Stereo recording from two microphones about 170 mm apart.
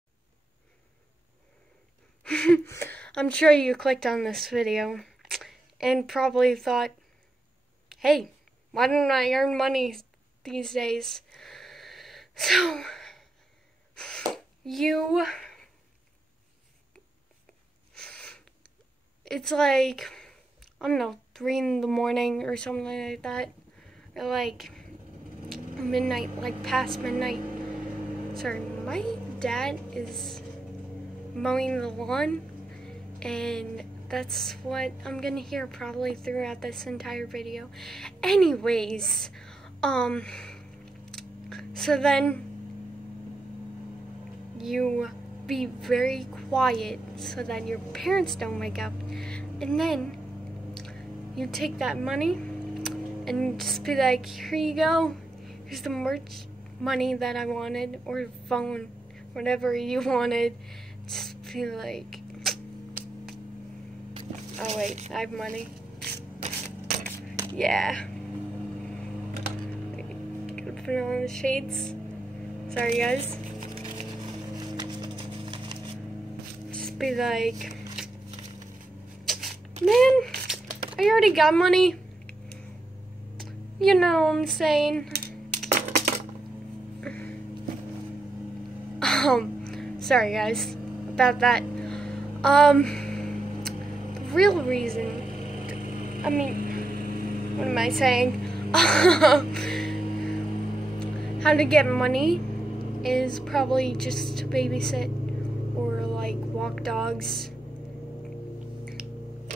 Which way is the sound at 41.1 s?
Centre (ahead or behind).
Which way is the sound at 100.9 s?
5° left (ahead or behind).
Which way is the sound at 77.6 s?
5° right (ahead or behind).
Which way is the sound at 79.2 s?
Centre (ahead or behind).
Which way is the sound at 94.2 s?
Centre (ahead or behind).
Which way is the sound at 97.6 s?
Centre (ahead or behind).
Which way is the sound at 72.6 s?
5° left (ahead or behind).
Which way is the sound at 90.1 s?
Centre (ahead or behind).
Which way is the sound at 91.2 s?
Centre (ahead or behind).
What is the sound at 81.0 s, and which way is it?
Speech, centre (ahead or behind).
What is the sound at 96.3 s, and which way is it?
Speech, 55° right (ahead or behind).